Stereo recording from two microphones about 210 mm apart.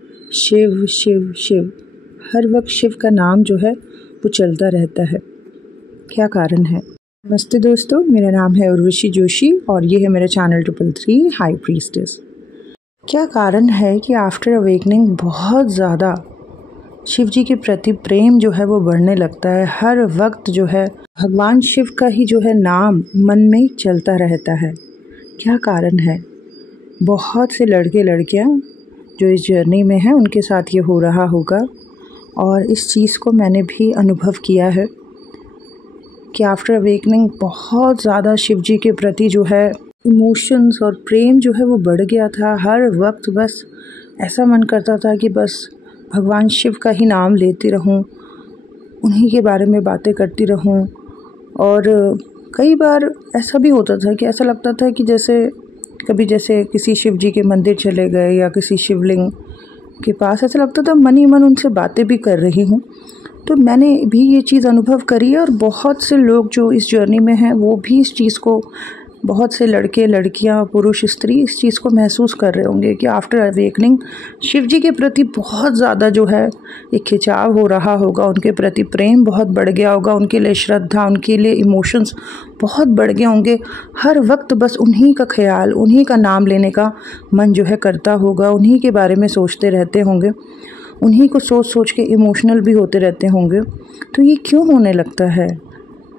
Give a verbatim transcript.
शिव शिव शिव, हर वक्त शिव का नाम जो है वो चलता रहता है, क्या कारण है? नमस्ते दोस्तों, मेरा नाम है उर्वशी जोशी और ये है मेरा channel triple three high priestess. क्या कारण है कि आफ्टर अवेकनिंग बहुत ज़्यादा शिव जी के प्रति प्रेम जो है वो बढ़ने लगता है? हर वक्त जो है भगवान शिव का ही जो है नाम मन में चलता रहता है, क्या कारण है? बहुत से लड़के लड़कियां जो इस जर्नी में हैं उनके साथ ये हो रहा होगा और इस चीज़ को मैंने भी अनुभव किया है कि आफ्टर अवेकनिंग बहुत ज़्यादा शिव जी के प्रति जो है इमोशंस और प्रेम जो है वो बढ़ गया था। हर वक्त बस ऐसा मन करता था कि बस भगवान शिव का ही नाम लेती रहूं, उन्हीं के बारे में बातें करती रहूं। और कई बार ऐसा भी होता था कि ऐसा लगता था कि जैसे कभी जैसे किसी शिव जी के मंदिर चले गए या किसी शिवलिंग के पास, ऐसा लगता था मन ही मन उनसे बातें भी कर रही हूँ। तो मैंने भी ये चीज़ अनुभव करी है और बहुत से लोग जो इस जर्नी में हैं वो भी इस चीज़ को, बहुत से लड़के लड़कियां पुरुष स्त्री इस चीज़ को महसूस कर रहे होंगे कि आफ्टर अवेकनिंग शिव जी के प्रति बहुत ज़्यादा जो है एक खिंचाव हो रहा होगा, उनके प्रति प्रेम बहुत बढ़ गया होगा, उनके लिए श्रद्धा, उनके लिए इमोशंस बहुत बढ़ गए होंगे। हर वक्त बस उन्हीं का ख्याल, उन्हीं का नाम लेने का मन जो है करता होगा, उन्हीं के बारे में सोचते रहते होंगे, उन्हीं को सोच सोच के इमोशनल भी होते रहते होंगे। तो ये क्यों होने लगता है?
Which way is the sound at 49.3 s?
10° left (ahead or behind).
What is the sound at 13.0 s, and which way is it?
Speech, 20° left (ahead or behind).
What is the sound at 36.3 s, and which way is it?
Speech, 5° left (ahead or behind).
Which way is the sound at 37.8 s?
Centre (ahead or behind).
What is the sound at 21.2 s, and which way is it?
Speech, 15° left (ahead or behind).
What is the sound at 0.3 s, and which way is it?
Speech, 5° left (ahead or behind).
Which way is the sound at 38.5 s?
Centre (ahead or behind).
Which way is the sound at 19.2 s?
10° left (ahead or behind).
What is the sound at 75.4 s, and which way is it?
Speech, 15° right (ahead or behind).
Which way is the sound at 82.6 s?
15° right (ahead or behind).